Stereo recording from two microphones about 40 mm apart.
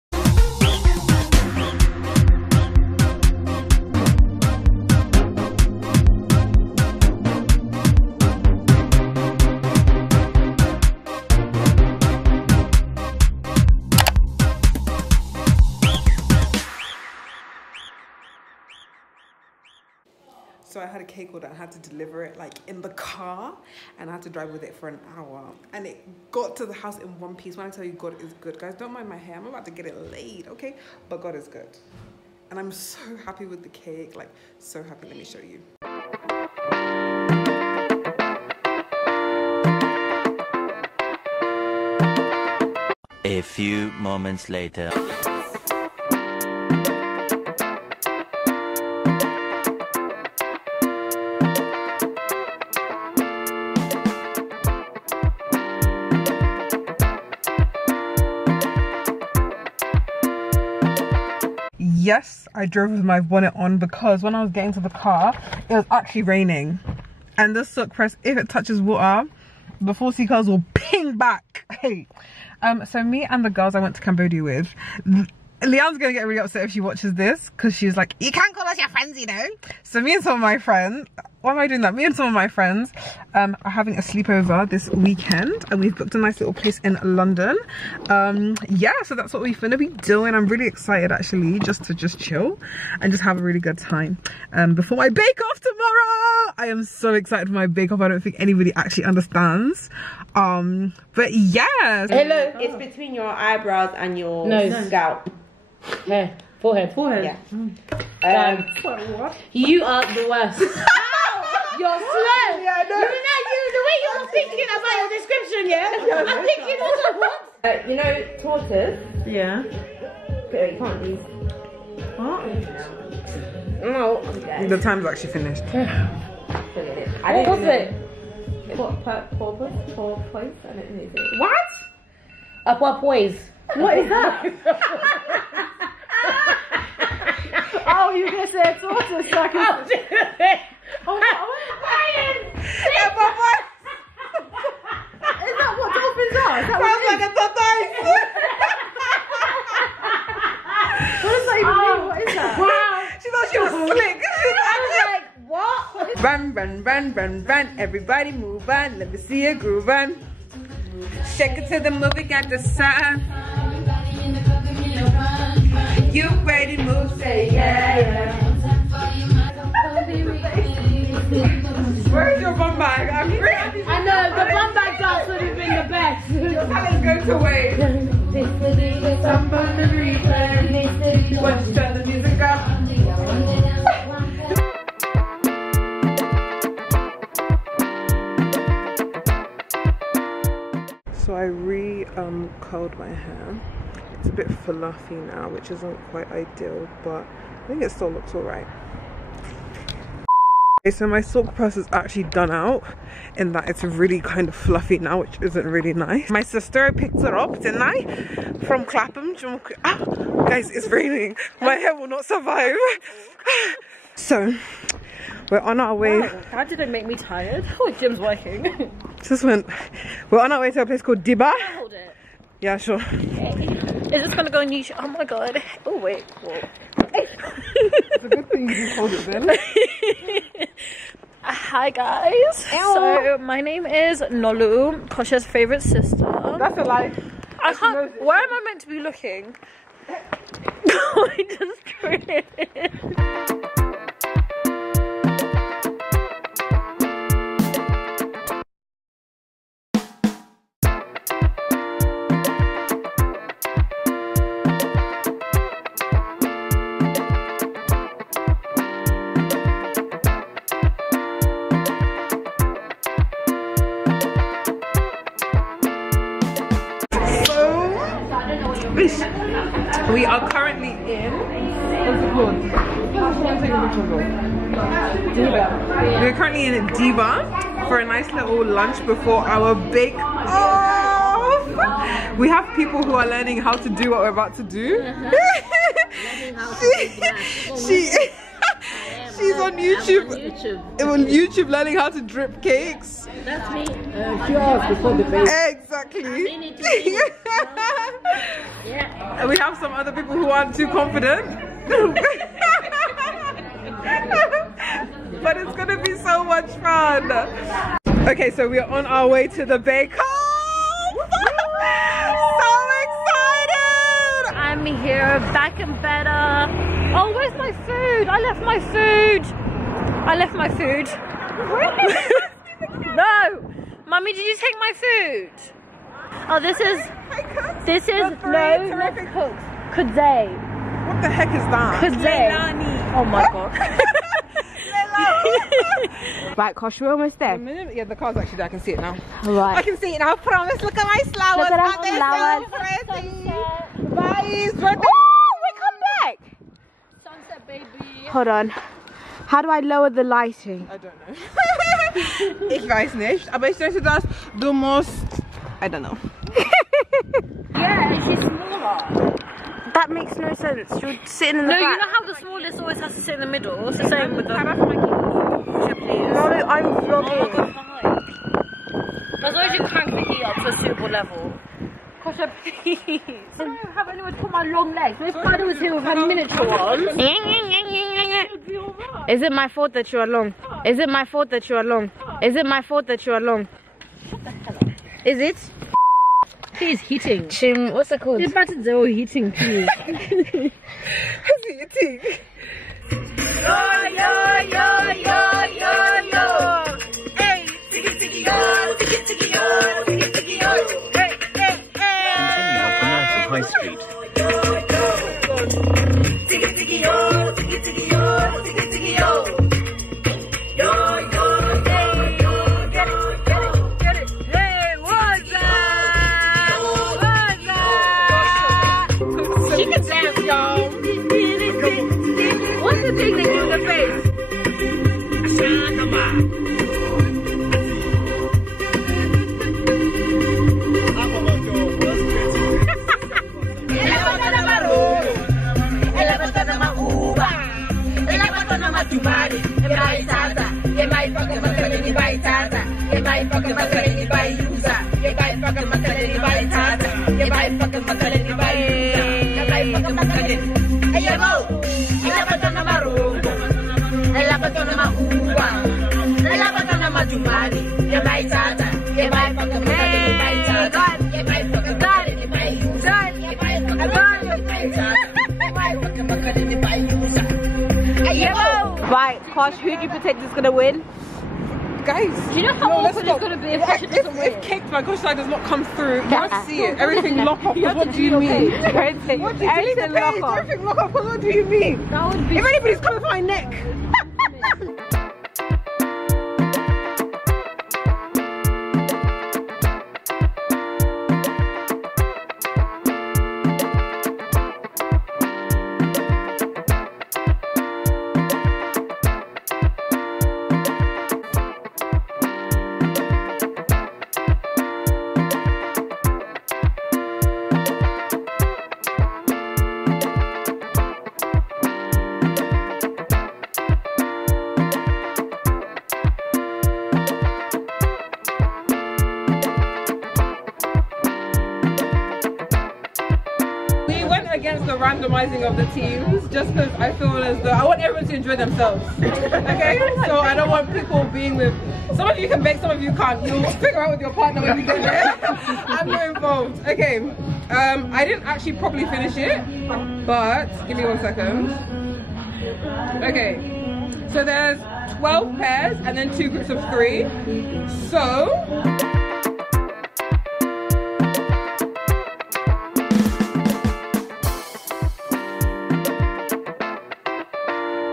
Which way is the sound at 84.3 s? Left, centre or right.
Right.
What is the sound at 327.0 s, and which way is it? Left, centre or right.
Speech, right.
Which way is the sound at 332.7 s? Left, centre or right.
Left.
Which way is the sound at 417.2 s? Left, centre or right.
Left.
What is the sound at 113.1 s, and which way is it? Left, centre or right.
Children playing, right.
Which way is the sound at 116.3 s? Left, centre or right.
Right.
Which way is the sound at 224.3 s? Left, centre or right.
Right.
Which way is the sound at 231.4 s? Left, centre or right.
Centre.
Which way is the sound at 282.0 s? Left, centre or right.
Centre.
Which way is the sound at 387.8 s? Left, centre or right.
Right.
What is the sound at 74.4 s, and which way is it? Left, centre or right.
Speech, right.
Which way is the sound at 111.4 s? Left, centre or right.
Left.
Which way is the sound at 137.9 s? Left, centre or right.
Left.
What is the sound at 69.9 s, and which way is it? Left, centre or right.
Speech, left.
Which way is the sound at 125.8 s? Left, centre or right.
Right.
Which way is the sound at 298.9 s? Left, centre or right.
Right.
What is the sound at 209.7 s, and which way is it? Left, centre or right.
Speech, centre.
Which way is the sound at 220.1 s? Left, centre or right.
Centre.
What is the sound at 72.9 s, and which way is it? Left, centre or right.
Speech, left.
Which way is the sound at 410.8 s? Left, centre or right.
Right.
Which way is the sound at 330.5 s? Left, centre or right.
Centre.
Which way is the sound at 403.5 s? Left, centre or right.
Right.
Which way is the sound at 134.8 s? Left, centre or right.
Right.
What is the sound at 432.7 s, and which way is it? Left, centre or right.
Music, left.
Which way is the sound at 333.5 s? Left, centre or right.
Right.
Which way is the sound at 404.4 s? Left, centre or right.
Right.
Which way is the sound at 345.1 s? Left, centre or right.
Left.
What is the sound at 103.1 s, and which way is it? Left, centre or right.
A woman's voice, left.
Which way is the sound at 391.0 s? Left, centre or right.
Right.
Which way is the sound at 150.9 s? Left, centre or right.
Left.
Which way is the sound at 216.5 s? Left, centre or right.
Right.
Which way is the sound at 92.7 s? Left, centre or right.
Right.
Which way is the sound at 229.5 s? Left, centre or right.
Centre.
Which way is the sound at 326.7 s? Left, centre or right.
Right.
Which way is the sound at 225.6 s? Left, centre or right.
Right.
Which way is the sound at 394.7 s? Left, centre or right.
Right.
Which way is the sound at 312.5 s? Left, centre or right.
Right.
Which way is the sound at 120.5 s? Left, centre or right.
Right.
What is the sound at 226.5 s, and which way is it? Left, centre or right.
Speech, left.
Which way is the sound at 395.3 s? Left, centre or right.
Right.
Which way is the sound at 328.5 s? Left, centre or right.
Right.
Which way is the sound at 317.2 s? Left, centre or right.
Right.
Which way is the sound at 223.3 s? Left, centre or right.
Right.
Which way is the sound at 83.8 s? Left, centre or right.
Left.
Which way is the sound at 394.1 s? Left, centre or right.
Right.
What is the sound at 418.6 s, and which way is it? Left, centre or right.
Music, left.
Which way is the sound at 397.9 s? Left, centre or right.
Right.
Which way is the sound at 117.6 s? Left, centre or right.
Right.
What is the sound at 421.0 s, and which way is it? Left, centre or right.
Music, left.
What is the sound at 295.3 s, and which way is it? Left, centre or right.
Speech, left.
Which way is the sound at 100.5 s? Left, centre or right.
Left.